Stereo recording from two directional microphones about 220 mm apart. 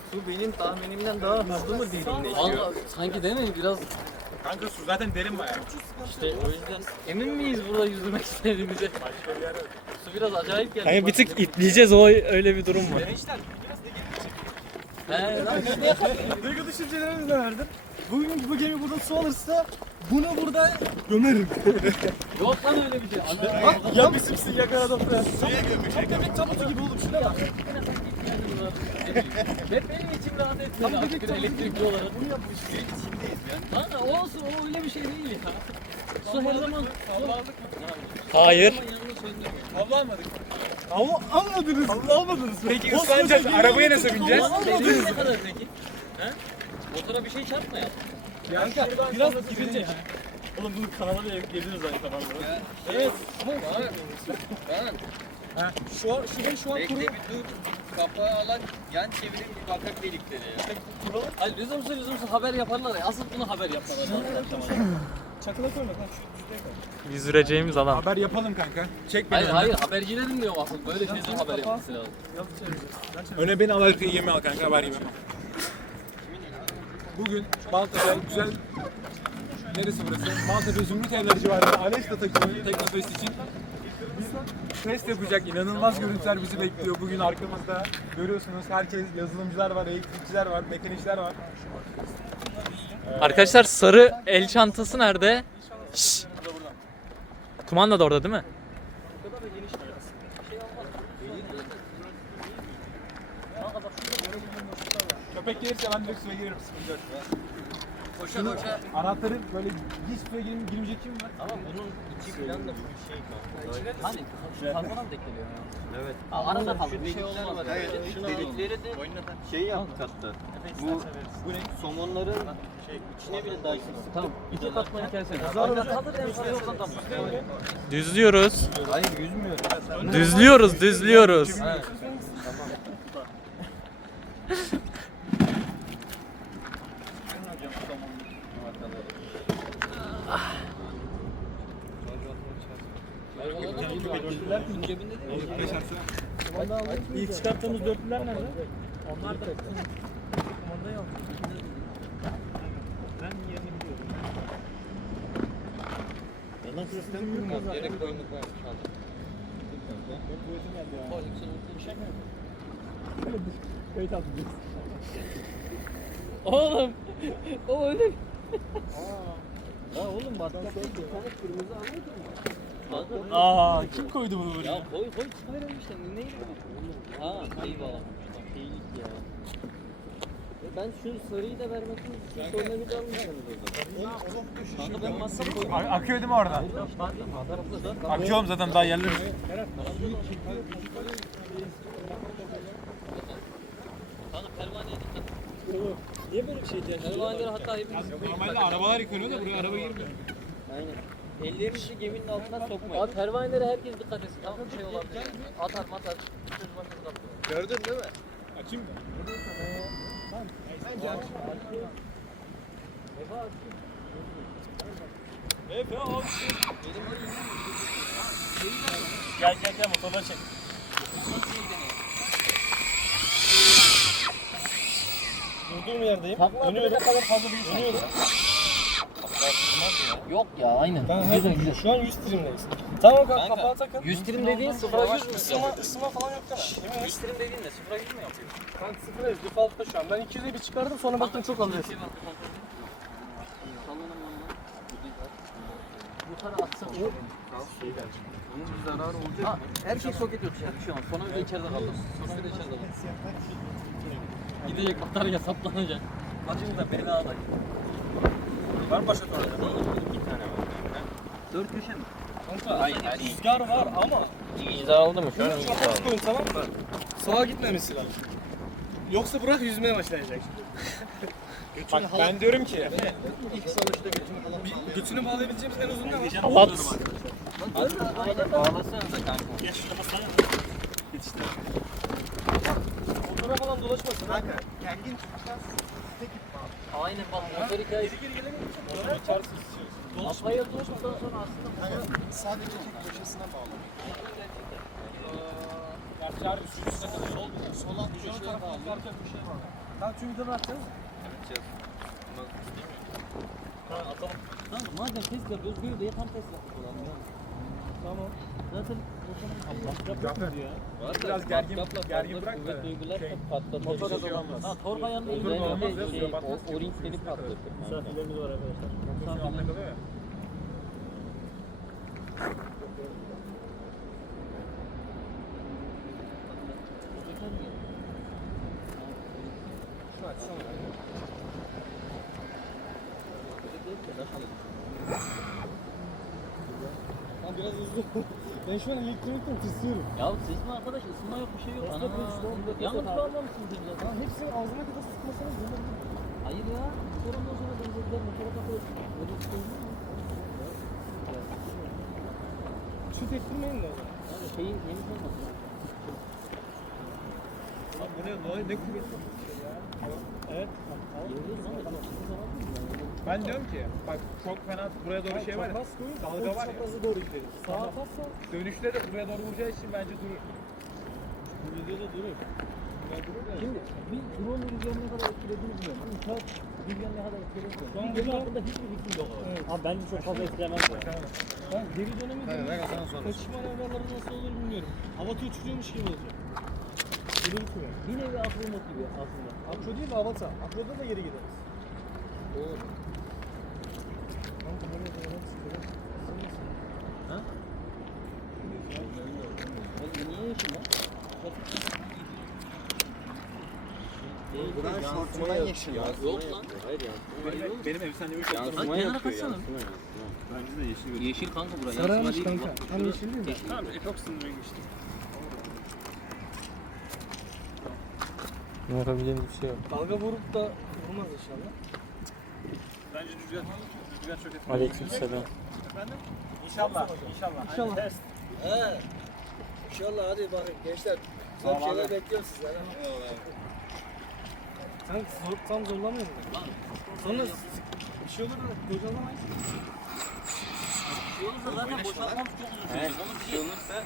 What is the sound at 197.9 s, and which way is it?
Speech, 35° right (ahead or behind).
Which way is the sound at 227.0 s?
10° left (ahead or behind).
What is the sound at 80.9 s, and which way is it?
Speech, 25° right (ahead or behind).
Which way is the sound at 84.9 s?
10° right (ahead or behind).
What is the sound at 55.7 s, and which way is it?
Speech, 25° right (ahead or behind).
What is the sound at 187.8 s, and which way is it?
Speech, 5° right (ahead or behind).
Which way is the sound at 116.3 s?
10° left (ahead or behind).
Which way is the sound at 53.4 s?
40° right (ahead or behind).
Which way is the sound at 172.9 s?
5° right (ahead or behind).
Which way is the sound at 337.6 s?
20° left (ahead or behind).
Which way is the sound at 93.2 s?
Centre (ahead or behind).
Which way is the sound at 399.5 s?
45° left (ahead or behind).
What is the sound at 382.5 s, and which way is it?
Speech, 5° right (ahead or behind).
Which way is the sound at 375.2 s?
20° right (ahead or behind).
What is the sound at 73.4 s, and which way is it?
Speech, 35° right (ahead or behind).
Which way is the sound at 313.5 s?
5° left (ahead or behind).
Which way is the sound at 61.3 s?
25° right (ahead or behind).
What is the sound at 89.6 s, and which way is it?
Speech, 20° right (ahead or behind).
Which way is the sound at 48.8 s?
25° right (ahead or behind).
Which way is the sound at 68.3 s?
35° right (ahead or behind).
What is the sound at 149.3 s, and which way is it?
Speech, 15° left (ahead or behind).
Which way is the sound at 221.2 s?
15° left (ahead or behind).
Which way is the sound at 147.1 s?
10° right (ahead or behind).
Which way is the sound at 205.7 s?
45° left (ahead or behind).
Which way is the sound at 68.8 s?
55° right (ahead or behind).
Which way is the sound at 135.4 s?
5° right (ahead or behind).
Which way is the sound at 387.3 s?
5° left (ahead or behind).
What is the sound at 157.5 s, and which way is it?
Speech, 5° right (ahead or behind).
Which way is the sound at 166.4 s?
5° right (ahead or behind).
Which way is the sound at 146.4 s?
45° left (ahead or behind).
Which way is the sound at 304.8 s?
15° right (ahead or behind).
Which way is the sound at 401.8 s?
5° right (ahead or behind).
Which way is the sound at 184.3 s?
55° right (ahead or behind).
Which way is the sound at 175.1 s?
50° right (ahead or behind).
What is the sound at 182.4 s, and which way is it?
Speech, 55° right (ahead or behind).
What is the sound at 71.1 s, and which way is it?
Speech, 15° right (ahead or behind).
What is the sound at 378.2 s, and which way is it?
Speech, 10° left (ahead or behind).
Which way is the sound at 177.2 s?
5° right (ahead or behind).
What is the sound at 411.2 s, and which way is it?
Speech, centre (ahead or behind).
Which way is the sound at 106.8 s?
10° right (ahead or behind).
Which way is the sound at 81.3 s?
Centre (ahead or behind).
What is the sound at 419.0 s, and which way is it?
Speech, 10° right (ahead or behind).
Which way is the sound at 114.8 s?
10° right (ahead or behind).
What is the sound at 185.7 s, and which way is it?
Speech, 10° right (ahead or behind).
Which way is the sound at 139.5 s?
5° left (ahead or behind).